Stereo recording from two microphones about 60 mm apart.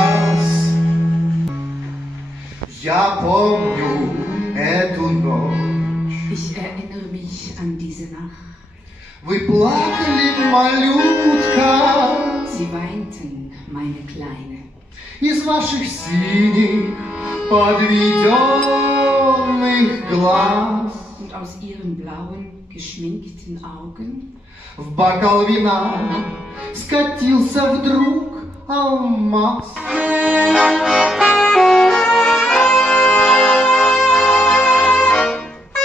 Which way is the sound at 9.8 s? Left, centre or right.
Centre.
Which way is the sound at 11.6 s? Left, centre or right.
Right.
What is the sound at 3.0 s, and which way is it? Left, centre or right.
Music, right.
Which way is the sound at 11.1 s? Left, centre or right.
Left.